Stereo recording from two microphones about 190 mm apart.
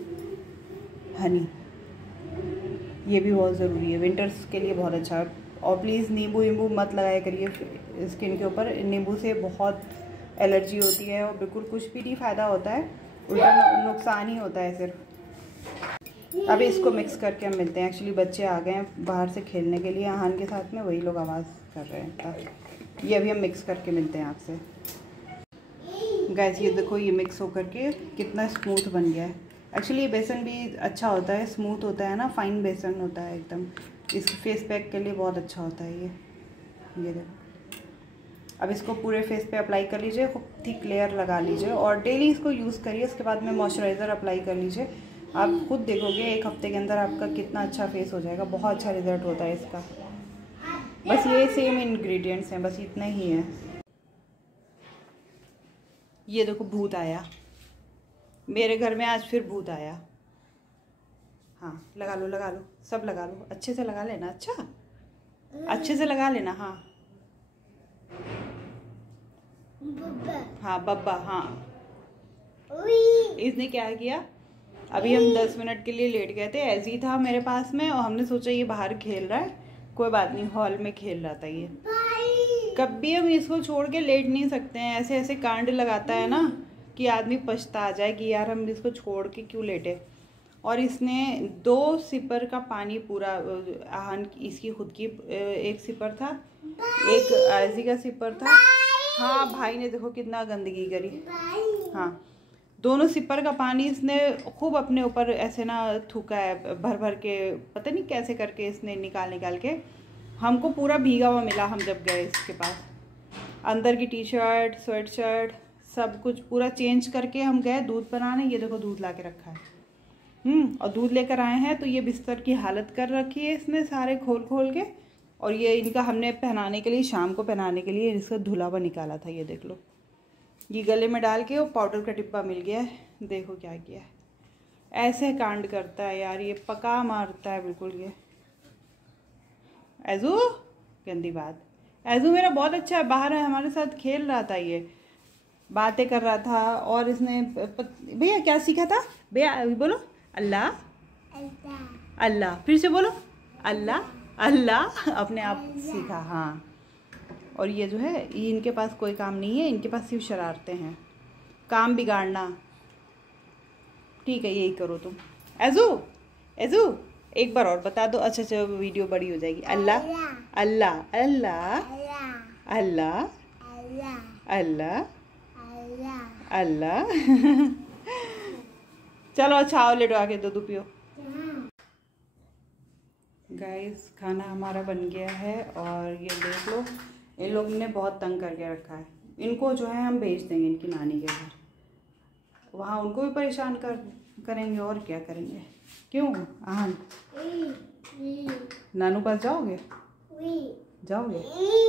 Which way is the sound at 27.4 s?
10° left (ahead or behind).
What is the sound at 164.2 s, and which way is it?
A woman's voice, 5° right (ahead or behind).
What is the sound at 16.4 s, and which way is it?
A woman's voice, 5° left (ahead or behind).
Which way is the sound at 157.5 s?
5° right (ahead or behind).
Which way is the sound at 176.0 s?
Centre (ahead or behind).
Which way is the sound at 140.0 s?
5° right (ahead or behind).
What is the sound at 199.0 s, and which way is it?
Speech, 5° right (ahead or behind).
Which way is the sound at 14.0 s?
5° left (ahead or behind).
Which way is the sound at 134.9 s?
5° right (ahead or behind).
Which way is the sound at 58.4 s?
Centre (ahead or behind).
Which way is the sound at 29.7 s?
Centre (ahead or behind).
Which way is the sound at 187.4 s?
10° right (ahead or behind).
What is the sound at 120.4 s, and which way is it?
A woman's voice, 10° right (ahead or behind).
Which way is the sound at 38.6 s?
Centre (ahead or behind).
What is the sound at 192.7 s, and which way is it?
Speech, 5° right (ahead or behind).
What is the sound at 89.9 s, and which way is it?
Speech, 5° right (ahead or behind).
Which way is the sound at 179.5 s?
5° right (ahead or behind).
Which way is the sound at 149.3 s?
5° right (ahead or behind).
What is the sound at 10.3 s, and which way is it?
A woman's voice, 10° left (ahead or behind).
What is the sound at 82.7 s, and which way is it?
A woman's voice, 5° right (ahead or behind).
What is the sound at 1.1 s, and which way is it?
A woman's voice, 15° left (ahead or behind).